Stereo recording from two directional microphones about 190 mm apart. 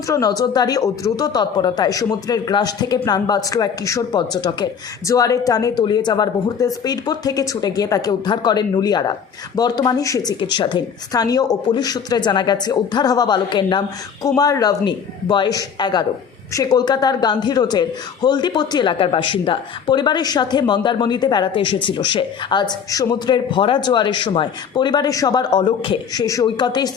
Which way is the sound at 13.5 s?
25° left (ahead or behind).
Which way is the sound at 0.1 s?
20° left (ahead or behind).